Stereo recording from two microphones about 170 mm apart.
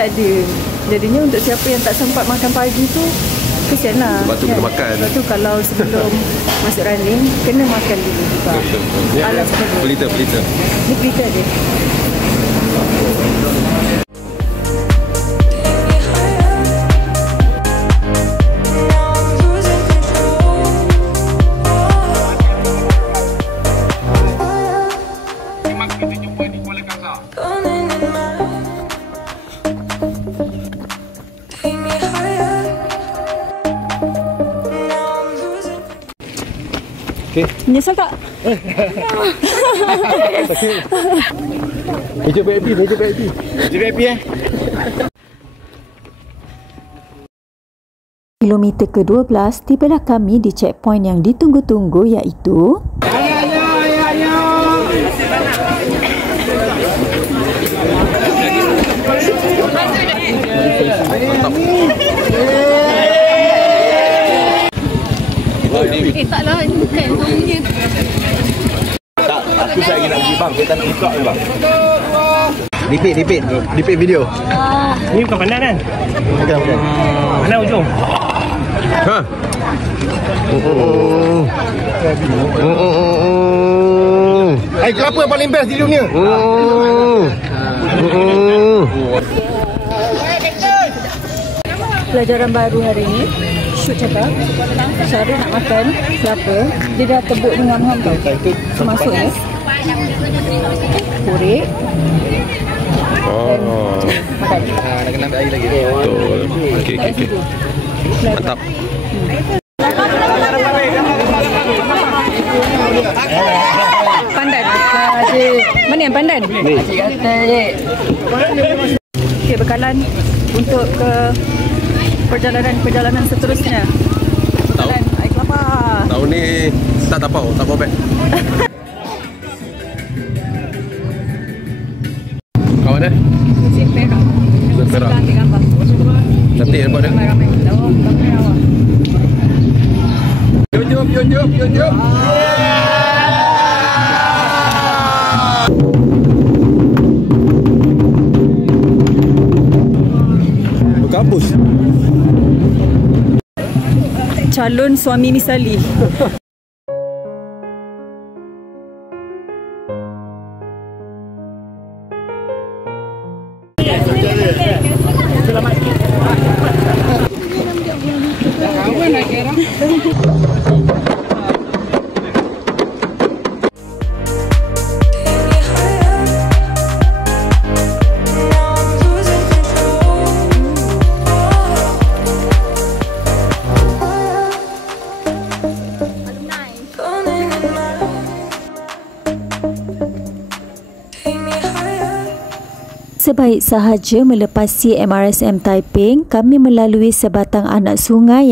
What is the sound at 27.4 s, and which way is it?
Music, centre (ahead or behind).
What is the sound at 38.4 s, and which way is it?
Speech, 30° right (ahead or behind).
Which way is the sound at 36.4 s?
20° left (ahead or behind).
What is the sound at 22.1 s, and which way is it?
Music, centre (ahead or behind).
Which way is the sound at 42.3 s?
35° left (ahead or behind).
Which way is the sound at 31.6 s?
Centre (ahead or behind).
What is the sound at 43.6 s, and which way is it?
Speech, 30° right (ahead or behind).